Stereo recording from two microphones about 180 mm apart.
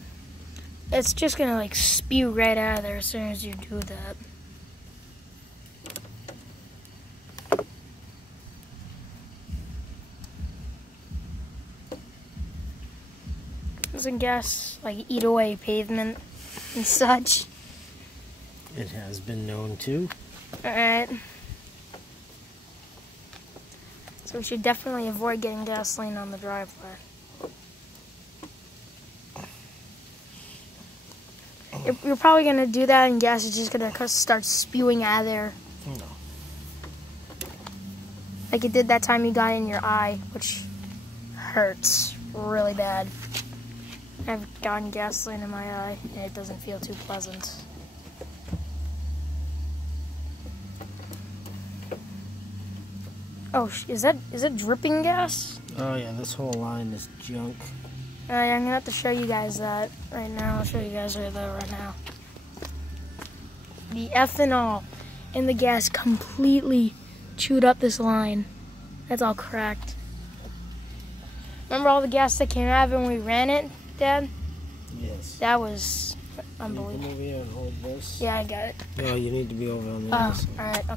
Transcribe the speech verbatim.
It's just gonna like spew right out of there as soon as you do that. Doesn't gas like eat away pavement and such? It has been known to. Alright. So we should definitely avoid getting gasoline on the driveway. You're, you're probably going to do that and gas is just going to start spewing out of there. No. Like it did that time you got in your eye, which hurts really bad. I've gotten gasoline in my eye and it doesn't feel too pleasant. Oh, is that is it dripping gas? Oh yeah, this whole line is junk. Uh, yeah, I'm gonna have to show you guys that right now. I'll show you guys right there right now. The ethanol in the gas completely chewed up this line. That's all cracked. Remember all the gas that came out of it when we ran it, Dad? Yes. That was unbelievable. Come over here and hold this. Yeah, I got it. No, you need to be over on the other side. Oh, all right. Okay.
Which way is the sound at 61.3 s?
Centre (ahead or behind).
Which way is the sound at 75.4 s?
5° left (ahead or behind).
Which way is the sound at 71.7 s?
5° left (ahead or behind).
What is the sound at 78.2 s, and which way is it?
Speech, 15° left (ahead or behind).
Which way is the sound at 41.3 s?
15° left (ahead or behind).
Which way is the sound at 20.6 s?
10° left (ahead or behind).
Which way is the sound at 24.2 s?
10° left (ahead or behind).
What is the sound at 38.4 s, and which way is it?
Speech, 15° left (ahead or behind).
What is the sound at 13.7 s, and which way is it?
Speech, 10° left (ahead or behind).